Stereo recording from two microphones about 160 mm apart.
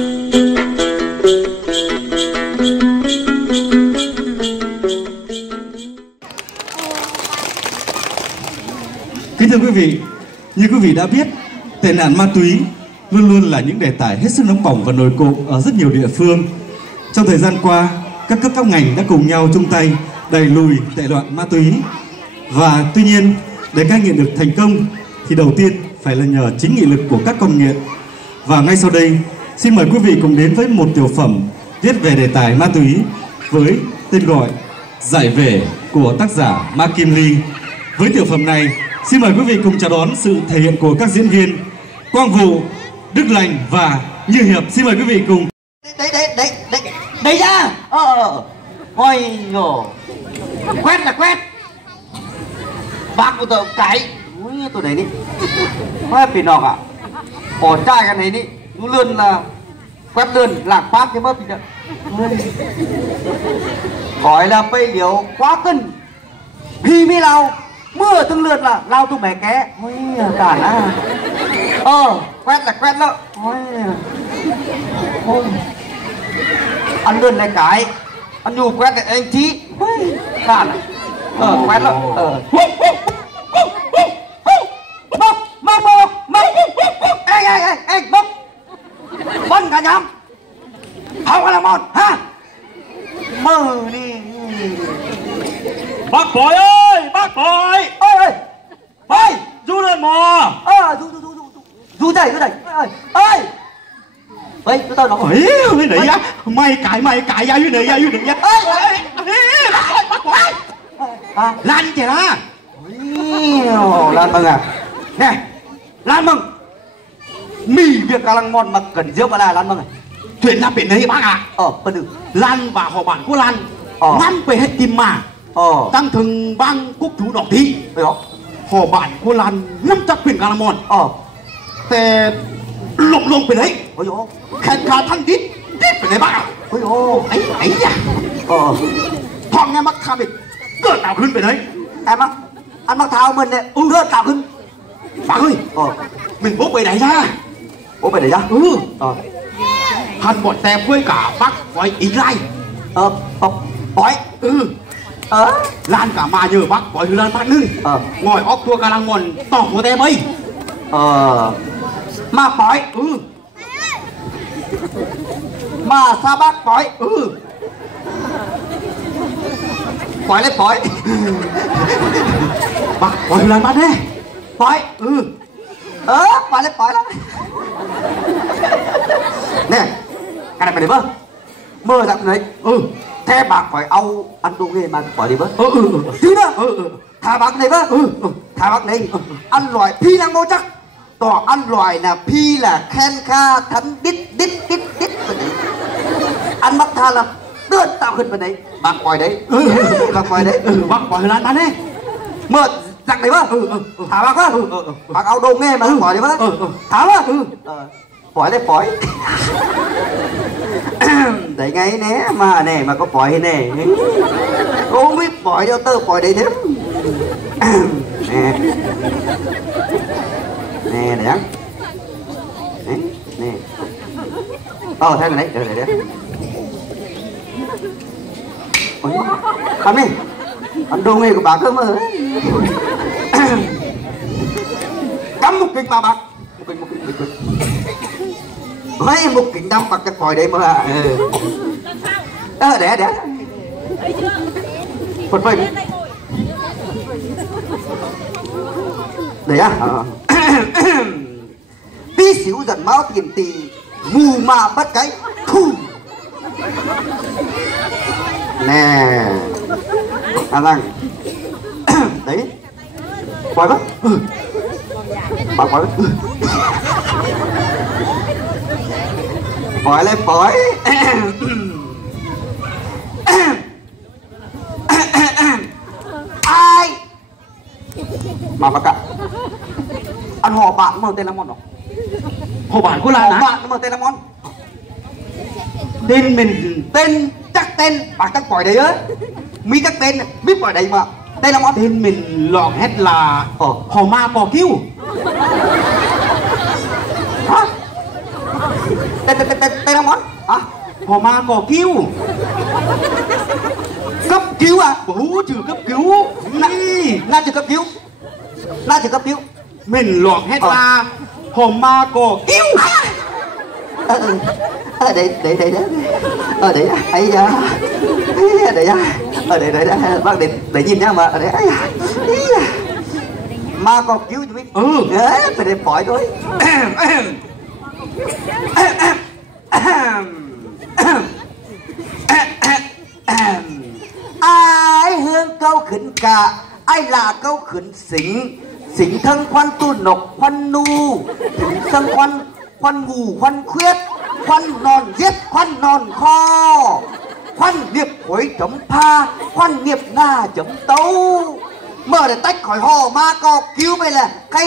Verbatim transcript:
Kính thưa quý vị, như quý vị đã biết, tệ nạn ma túy luôn luôn là những đề tài hết sức nóng bỏng và nổi cộm ở rất nhiều địa phương. Trong thời gian qua, các cấp các ngành đã cùng nhau chung tay đẩy lùi tệ nạn ma túy. Và tuy nhiên, để cai nghiện được thành công thì đầu tiên phải là nhờ chính nghị lực của các con nghiện. Và ngay sau đây, xin mời quý vị cùng đến với một tiểu phẩm viết về đề tài ma túy với tên gọi Giải Về của tác giả Ma Kim Ly. Với tiểu phẩm này, xin mời quý vị cùng chào đón sự thể hiện của các diễn viên Quang Vũ, Đức Lành và Như Hiệp. Xin mời quý vị cùng. Đấy, đấy, đấy, đấy, đấy ra. Ờ, ôi dồi. Quét là quét. Bác của tôi cái. Ui, tôi đấy đi. Quá phỉ nọc à. Ổ trai cái này đi. Nó lươn là quét lươn lạc bác cái bớt gì đó. Gọi là bây liều quá cân. Khi mới lao. Mưa từng lượt là lao tụi mẹ ké. Ôi cả á. Ờ quét là quét đó. Ôi Ôi ăn lượt lại cái. Ăn dù quét lại anh chí. Cả Ờ quét đó. Ờ Mốc Mốc Mốc Mốc Ê ê ê ê Mốc Bân cả nhóm. Không có là một ha. Mơ đi. Bác Bội ơi, bác Bội ơi ơi, ơi, du lên mò. Ờ, du du du du du thầy du thầy ơi ơi. Ê, tôi tao nó hỏi cái này á, mày cãi mày cãi ra dưới này ra dưới này nha. Ê, bác Bội, à, Lan chị đó. Lan mừng à, nè, Lan mừng, mì việc cả lăng mòn mà cần rượu vào là Lan mừng à. Chuyện là biển đấy bác ạ. Ờ, bên đường Lan và họ bạn của Lan ngắm về hết tim mà. Ờ. Tăng thường bang quốc chủ đỏ tí đó. Họ bạn của Lan nắm chắc quyền Galamon. Ờ. Thế lộn lộn về đấy. Ôi dồi. Khen khá thân tít tít về đấy bác ạ. Ôi dồi. Ấy ấy à. Ờ. Thằng em mắc thao bị cơn nàoขึ้นvề đấy. Em á. Anh mắc thao mình này. Ừ cơn nàoขึ้น. Bác ơi. Ờ. Mình bố về đấy ra. Bố về đấy ra. Ừ. Ờ. Hắn bọn tem với cả bác với ý lai. Ờ. Ờ. Bói. Ừ. Ờ. Lan cả mà nhờ bác gọi như Lan phát lưng. Ờ. Ngồi ốc tua ca lăng mòn tỏ của tem ấy. Ờ. Mà bói. Ừ. Mà sao bác bói. Ừ. Bói lấy bói. Bác gọi như Lan phát đấy. Bói. Ừ. Ờ. Bói lấy bói lắm. Nè. Cái này phải để vâng. Mơ rằng đấy. Ừ. Thế bác phải ao ăn đồ nghề mà bỏ đi bớt. Ừ ừ ừ. Tí nữa. Ừ ừ. Thả bác này bớt. Ừ ừ. Thả bác này. Ừ. Ăn loại phi năng ngô chắc. Tỏ ăn loại là phi là khen kha thắn đít đít đít đít. Ăn mắc tha là đơn tạo hình vào đấy. Bác quay đấy. Ừ. Bác quay đấy. Ừ. Bác quay là ăn đấy. Mơ rằng đấy bớt. Ừ ừ. Thả bác bớt. Ừ ừ. Bác ao đồ nghề mà ừ. Bỏ đi bớt. Ừ ừ. Thả bớt. Ừ. Phỏi đấy phỏi. Đấy ngay né mà này mà có phỏi này. Không biết phỏi đâu tơ phỏi đấy nữa. Nè. Nè để ăn. Nè, nè. Ờ thấy rồi đấy, để để để. Ôi. Ăn đi. Ăn đồ nghề của bà cơ mà. Cắm một kính mà bạc. Một kính một kính một kính. Mấy một kính đâm bạc cái phỏi đấy mà. Ừ. Ờ để để. Phật mình. Đấy á. Tí xíu giận máu tiền tì mù mà bắt cái thu. Nè à rằng đấy quay bắt ừ. Bà quay bắt ừ. Quay lên quay. Ai mà bác ạ ăn hò bạn mà tên là món đó. Hò bạn của là hò bạn mà tên là món. Tên mình tên chắc tên bác chắc quỏi đấy á. Mi chắc tên biết quỏi đấy mà. Tên là món. Tên mình lọn hết là ờ. Hò ma bò kiêu. Hả? Tên tên tên tên là món. Hả? Hò ma bò kiêu. Cấp cứu à? Bố trừ cấp cứu. Là trừ cấp cứu. Là trừ cấp cứu. Mình lọt hết ờ. Là hò ma cò cứu. Ờ ừ. Ờ để để để để. Ờ để ấy da. Để da. Ờ để để để bác để để nhìn nhá mà để ấy da. Ma cò cứu cho biết. Ừ. Đấy phải để phổi thôi. Ai hương câu khẩn cả, ai là câu khẩn xính. Xính thân khoan tu nọc khoan nu, xính thân khoan khoan ngủ khoan khuyết, khoan non giết khoan non kho, khoan nghiệp khối chấm pha, khoan nghiệp nga chấm tấu. Mở để tách khỏi hò ma co cứu bây là cây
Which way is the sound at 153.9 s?
15° left (ahead or behind).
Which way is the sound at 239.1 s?
20° left (ahead or behind).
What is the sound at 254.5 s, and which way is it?
Speech, 20° left (ahead or behind).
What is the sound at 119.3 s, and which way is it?
A man's voice, 15° left (ahead or behind).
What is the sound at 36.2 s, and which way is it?
A man's voice, 40° left (ahead or behind).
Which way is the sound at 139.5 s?
20° left (ahead or behind).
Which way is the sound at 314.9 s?
25° left (ahead or behind).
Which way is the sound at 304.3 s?
25° left (ahead or behind).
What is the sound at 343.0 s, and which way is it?
A man's voice, 20° left (ahead or behind).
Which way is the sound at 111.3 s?
15° left (ahead or behind).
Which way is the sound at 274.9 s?
20° left (ahead or behind).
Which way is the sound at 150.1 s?
15° left (ahead or behind).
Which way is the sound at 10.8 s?
20° left (ahead or behind).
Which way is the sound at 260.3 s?
20° left (ahead or behind).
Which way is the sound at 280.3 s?
20° left (ahead or behind).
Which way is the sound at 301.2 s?
25° left (ahead or behind).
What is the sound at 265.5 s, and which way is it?
A man's voice, 25° left (ahead or behind).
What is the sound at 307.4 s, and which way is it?
A man's voice, 25° left (ahead or behind).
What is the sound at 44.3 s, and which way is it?
A man's voice, 40° left (ahead or behind).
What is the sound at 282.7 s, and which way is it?
A man's voice, 20° left (ahead or behind).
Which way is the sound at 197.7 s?
20° left (ahead or behind).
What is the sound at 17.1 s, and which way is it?
A man's voice, 15° left (ahead or behind).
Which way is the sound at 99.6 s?
15° left (ahead or behind).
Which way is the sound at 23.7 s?
20° left (ahead or behind).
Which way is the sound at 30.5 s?
20° left (ahead or behind).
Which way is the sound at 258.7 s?
20° left (ahead or behind).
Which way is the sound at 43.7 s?
25° left (ahead or behind).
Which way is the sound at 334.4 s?
20° left (ahead or behind).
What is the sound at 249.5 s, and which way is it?
A man's voice, 15° left (ahead or behind).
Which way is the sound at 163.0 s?
25° left (ahead or behind).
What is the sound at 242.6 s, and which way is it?
A man's voice, 15° left (ahead or behind).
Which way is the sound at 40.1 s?
40° left (ahead or behind).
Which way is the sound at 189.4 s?
15° left (ahead or behind).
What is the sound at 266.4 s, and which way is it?
Music, 20° left (ahead or behind).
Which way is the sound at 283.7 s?
20° left (ahead or behind).